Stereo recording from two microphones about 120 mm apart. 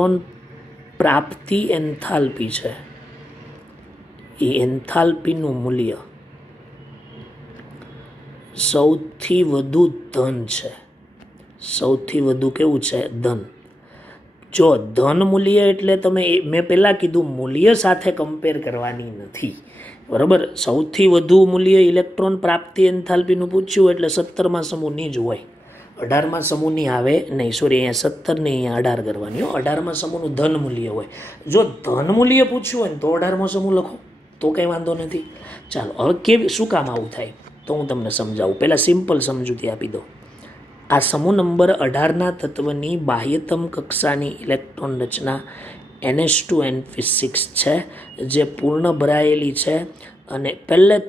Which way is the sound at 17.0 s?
5° left (ahead or behind).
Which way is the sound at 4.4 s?
10° left (ahead or behind).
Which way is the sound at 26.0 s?
20° left (ahead or behind).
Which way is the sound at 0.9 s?
15° left (ahead or behind).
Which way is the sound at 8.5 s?
5° left (ahead or behind).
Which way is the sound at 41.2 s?
5° left (ahead or behind).